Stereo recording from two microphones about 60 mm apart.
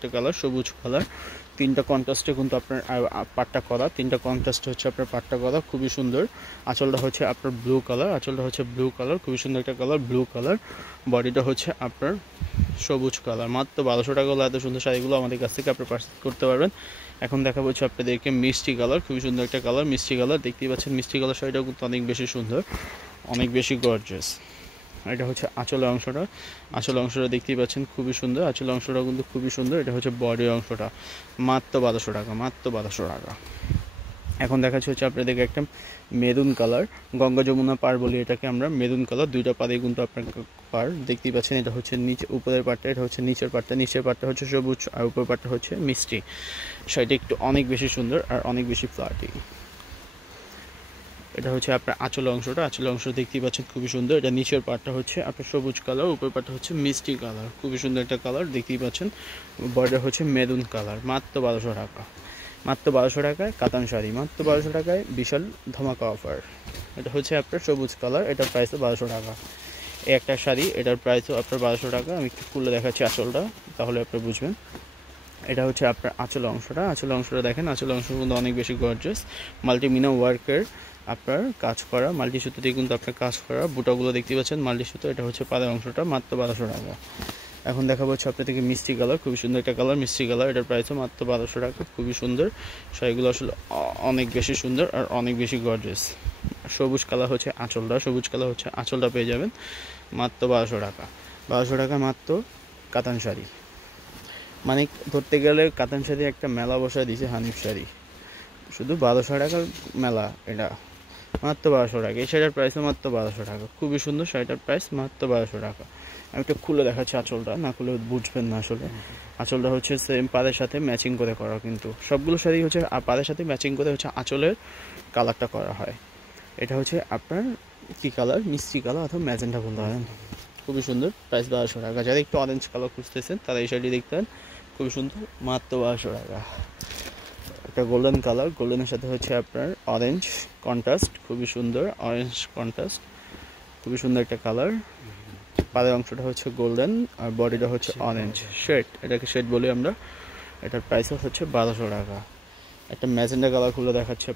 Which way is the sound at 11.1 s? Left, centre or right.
Centre.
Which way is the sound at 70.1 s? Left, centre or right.
Right.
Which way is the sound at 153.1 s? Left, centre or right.
Right.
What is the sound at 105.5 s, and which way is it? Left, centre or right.
Speech, right.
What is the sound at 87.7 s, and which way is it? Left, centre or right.
Speech, right.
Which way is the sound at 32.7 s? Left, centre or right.
Centre.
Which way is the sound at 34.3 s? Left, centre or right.
Right.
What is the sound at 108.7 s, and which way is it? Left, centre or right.
Speech, right.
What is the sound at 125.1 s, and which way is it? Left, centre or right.
Speech, right.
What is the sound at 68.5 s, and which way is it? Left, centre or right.
Speech, right.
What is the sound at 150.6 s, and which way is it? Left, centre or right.
Speech, right.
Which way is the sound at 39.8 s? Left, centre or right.
Right.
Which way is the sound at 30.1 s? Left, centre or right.
Centre.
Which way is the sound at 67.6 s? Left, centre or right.
Right.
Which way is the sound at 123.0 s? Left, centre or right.
Centre.